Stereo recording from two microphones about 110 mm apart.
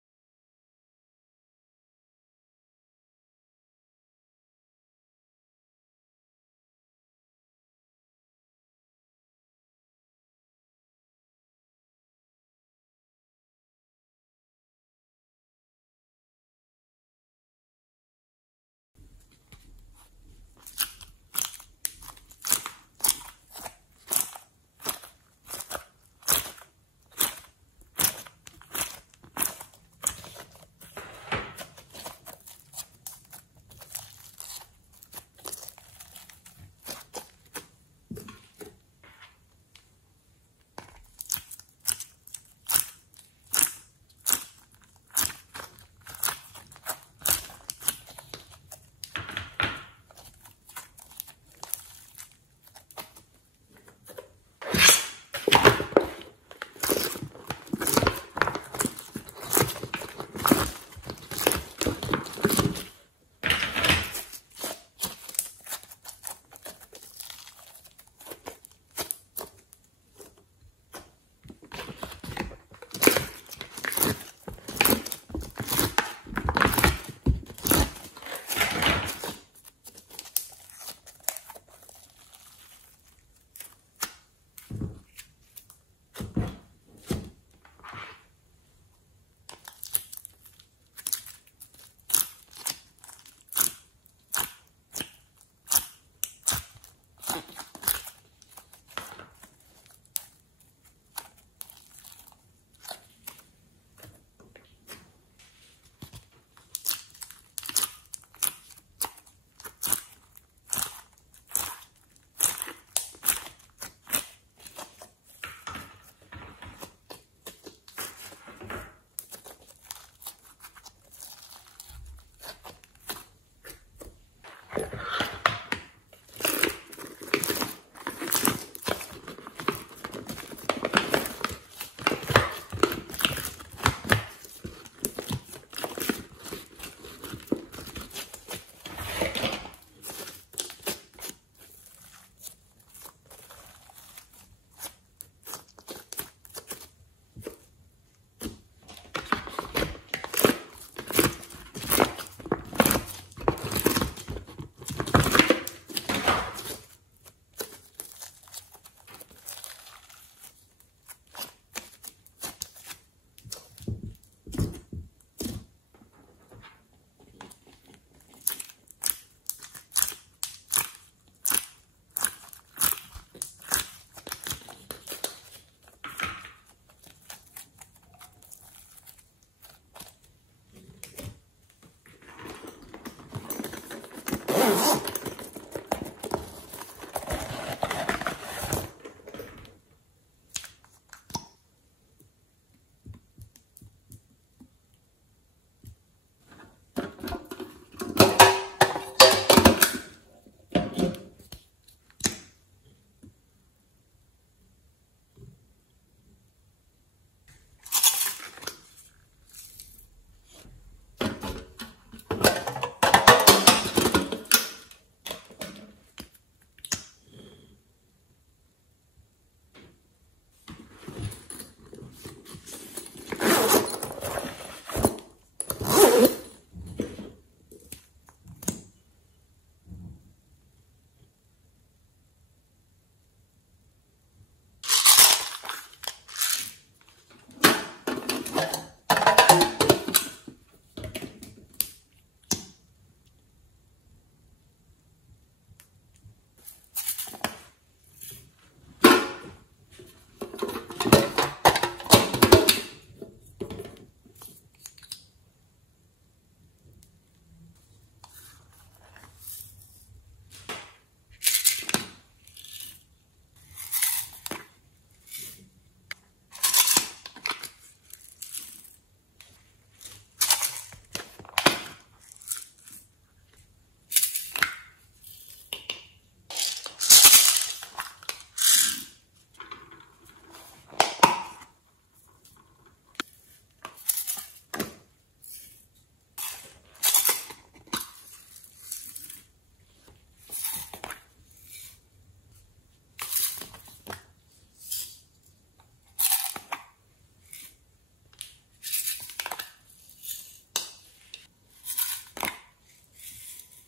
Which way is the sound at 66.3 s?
30° right (ahead or behind).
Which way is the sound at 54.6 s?
15° right (ahead or behind).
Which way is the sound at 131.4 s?
10° right (ahead or behind).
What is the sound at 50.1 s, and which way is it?
Clip-clop, centre (ahead or behind).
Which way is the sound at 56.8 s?
25° right (ahead or behind).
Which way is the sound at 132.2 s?
10° right (ahead or behind).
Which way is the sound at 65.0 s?
45° right (ahead or behind).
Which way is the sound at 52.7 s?
25° right (ahead or behind).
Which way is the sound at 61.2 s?
30° right (ahead or behind).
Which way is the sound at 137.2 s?
25° right (ahead or behind).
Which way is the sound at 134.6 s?
35° right (ahead or behind).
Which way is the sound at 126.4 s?
25° right (ahead or behind).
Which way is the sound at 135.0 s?
15° right (ahead or behind).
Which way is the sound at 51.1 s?
30° right (ahead or behind).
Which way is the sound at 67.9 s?
30° right (ahead or behind).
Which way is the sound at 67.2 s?
10° right (ahead or behind).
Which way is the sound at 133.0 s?
15° right (ahead or behind).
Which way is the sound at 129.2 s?
15° right (ahead or behind).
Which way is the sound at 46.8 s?
25° right (ahead or behind).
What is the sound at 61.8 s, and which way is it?
Clip-clop, 60° right (ahead or behind).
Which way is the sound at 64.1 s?
25° right (ahead or behind).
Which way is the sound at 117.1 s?
25° right (ahead or behind).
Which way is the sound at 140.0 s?
20° right (ahead or behind).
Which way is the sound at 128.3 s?
10° right (ahead or behind).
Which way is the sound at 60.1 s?
25° right (ahead or behind).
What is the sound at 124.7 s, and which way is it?
Dog, 5° right (ahead or behind).